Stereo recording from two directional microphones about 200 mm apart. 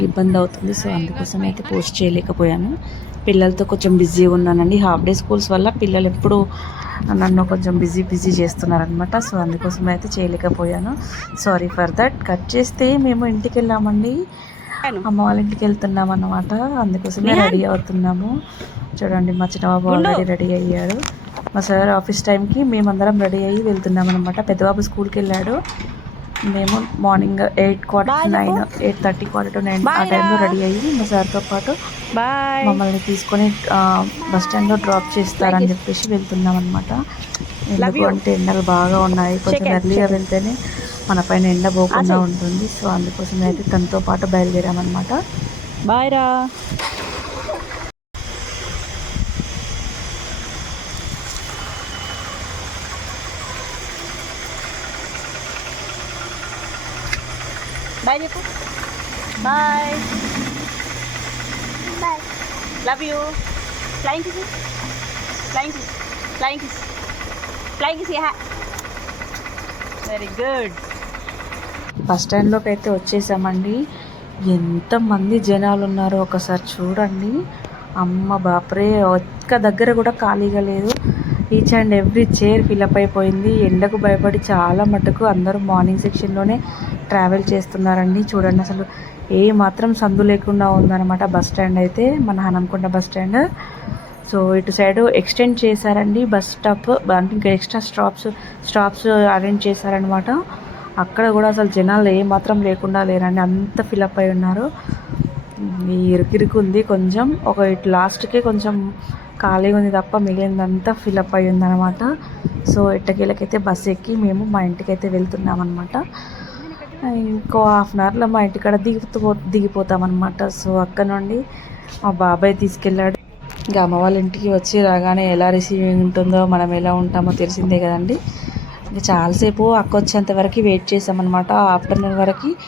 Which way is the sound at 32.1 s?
5° left (ahead or behind).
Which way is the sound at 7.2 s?
15° left (ahead or behind).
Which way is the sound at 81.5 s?
10° left (ahead or behind).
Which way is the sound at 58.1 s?
30° right (ahead or behind).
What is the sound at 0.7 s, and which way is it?
Speech, 5° right (ahead or behind).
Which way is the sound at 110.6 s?
10° left (ahead or behind).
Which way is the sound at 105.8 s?
10° left (ahead or behind).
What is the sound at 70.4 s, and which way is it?
Speech, 5° right (ahead or behind).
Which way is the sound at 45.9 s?
30° right (ahead or behind).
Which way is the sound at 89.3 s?
10° left (ahead or behind).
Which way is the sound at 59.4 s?
10° right (ahead or behind).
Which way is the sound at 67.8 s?
5° right (ahead or behind).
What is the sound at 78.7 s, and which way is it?
Speech, 15° right (ahead or behind).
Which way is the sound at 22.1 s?
15° left (ahead or behind).